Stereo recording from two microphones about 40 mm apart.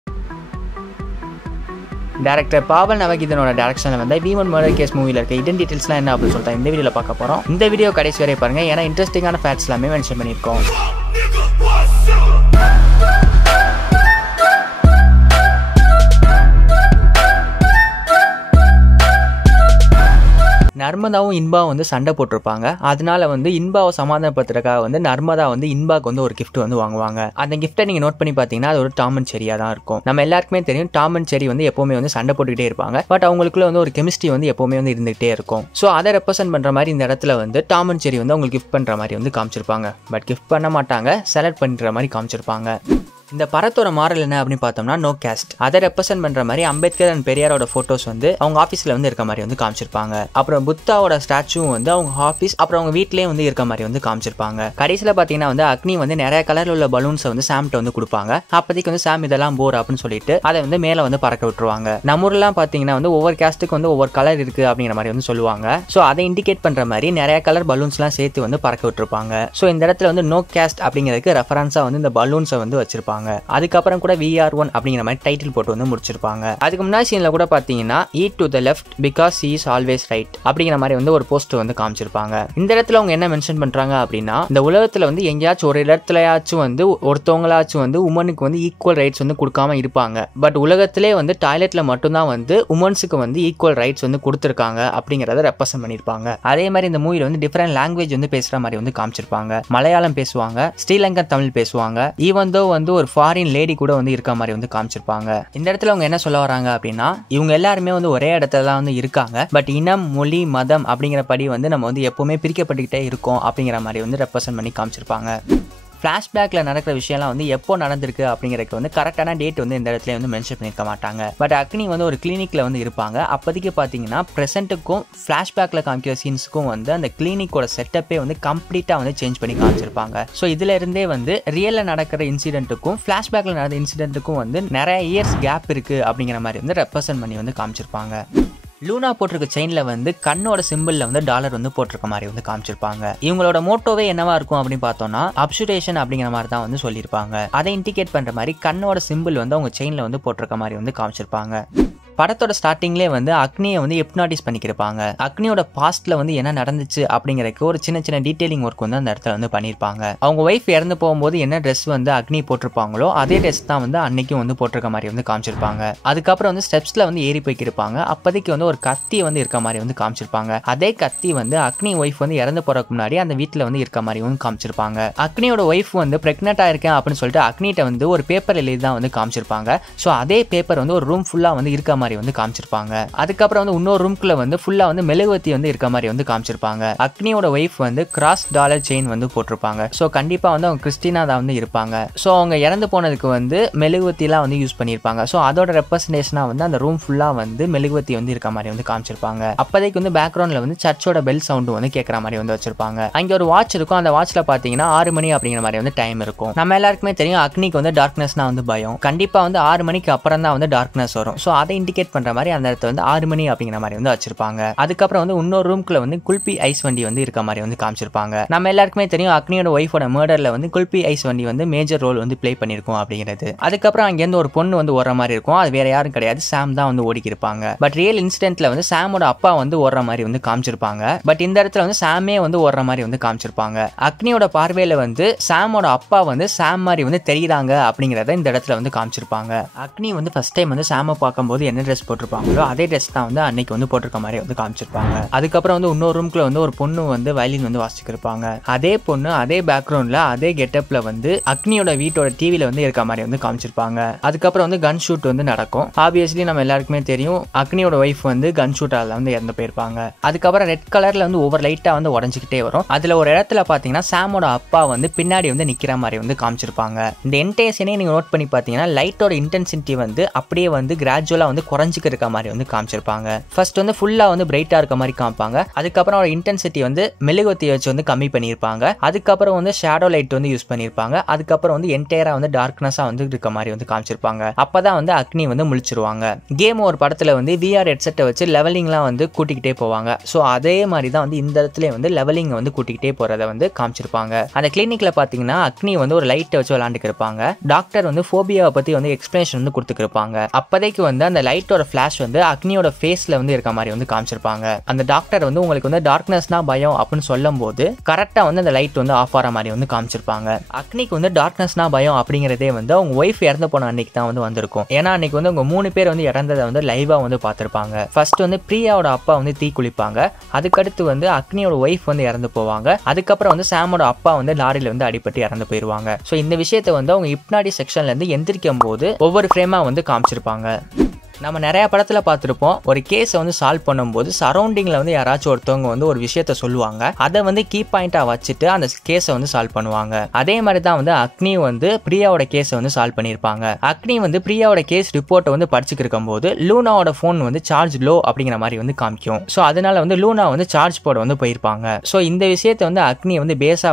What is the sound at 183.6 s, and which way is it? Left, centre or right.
Speech, centre.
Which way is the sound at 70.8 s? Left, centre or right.
Centre.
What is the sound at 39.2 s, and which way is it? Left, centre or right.
Speech, centre.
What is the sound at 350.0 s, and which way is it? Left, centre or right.
Speech, right.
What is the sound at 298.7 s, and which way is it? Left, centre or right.
Speech, centre.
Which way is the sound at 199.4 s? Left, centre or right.
Centre.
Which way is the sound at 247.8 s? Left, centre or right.
Centre.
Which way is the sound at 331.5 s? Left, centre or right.
Centre.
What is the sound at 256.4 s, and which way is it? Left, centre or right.
Speech, centre.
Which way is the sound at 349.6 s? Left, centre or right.
Centre.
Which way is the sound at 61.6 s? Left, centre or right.
Right.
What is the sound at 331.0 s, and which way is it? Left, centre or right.
Music, centre.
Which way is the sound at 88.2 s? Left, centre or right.
Centre.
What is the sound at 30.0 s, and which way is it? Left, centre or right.
Speech, centre.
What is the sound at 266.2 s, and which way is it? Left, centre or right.
Speech, right.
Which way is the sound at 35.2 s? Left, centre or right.
Right.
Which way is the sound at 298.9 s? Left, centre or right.
Centre.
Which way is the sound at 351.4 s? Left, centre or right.
Right.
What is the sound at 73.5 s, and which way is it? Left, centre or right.
Speech, right.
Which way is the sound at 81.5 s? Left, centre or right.
Right.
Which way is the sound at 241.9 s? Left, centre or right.
Right.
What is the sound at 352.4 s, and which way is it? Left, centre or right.
Speech, centre.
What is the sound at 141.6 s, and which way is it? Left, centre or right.
Speech, right.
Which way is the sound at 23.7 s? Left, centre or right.
Right.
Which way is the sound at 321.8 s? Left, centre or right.
Right.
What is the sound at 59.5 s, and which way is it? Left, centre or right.
Speech, right.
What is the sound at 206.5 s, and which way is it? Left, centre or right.
Speech, centre.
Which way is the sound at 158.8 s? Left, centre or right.
Right.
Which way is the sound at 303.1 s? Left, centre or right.
Right.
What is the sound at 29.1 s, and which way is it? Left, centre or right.
Speech, right.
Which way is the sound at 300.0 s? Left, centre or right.
Centre.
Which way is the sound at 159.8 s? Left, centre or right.
Centre.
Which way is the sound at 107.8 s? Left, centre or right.
Centre.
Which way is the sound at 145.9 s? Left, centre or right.
Right.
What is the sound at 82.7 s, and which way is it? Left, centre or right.
Speech, centre.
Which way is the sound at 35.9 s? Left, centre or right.
Centre.